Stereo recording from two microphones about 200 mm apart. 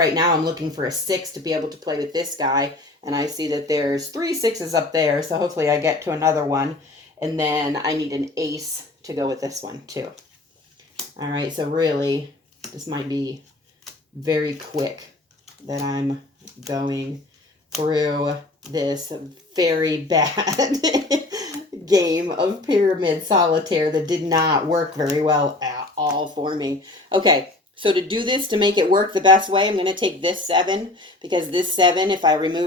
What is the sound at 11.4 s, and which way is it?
Speech, 20° right (ahead or behind).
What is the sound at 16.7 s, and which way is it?
A woman's voice, 20° right (ahead or behind).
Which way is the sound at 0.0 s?
20° right (ahead or behind).